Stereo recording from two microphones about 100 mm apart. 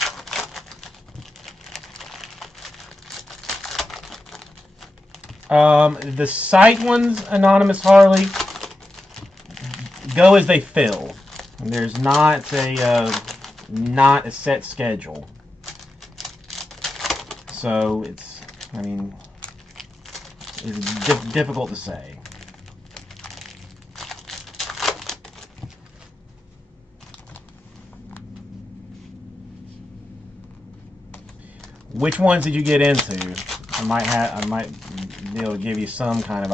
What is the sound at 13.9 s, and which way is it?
Speech, 10° right (ahead or behind).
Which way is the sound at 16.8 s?
Centre (ahead or behind).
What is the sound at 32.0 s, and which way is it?
Speech, 10° right (ahead or behind).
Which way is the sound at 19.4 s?
Centre (ahead or behind).